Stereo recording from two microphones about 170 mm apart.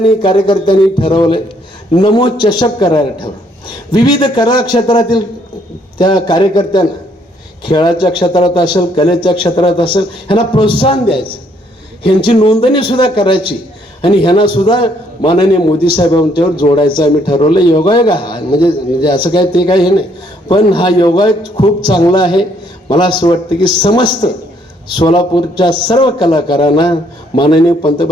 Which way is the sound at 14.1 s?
30° left (ahead or behind).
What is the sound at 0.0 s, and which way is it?
Speech, 30° left (ahead or behind).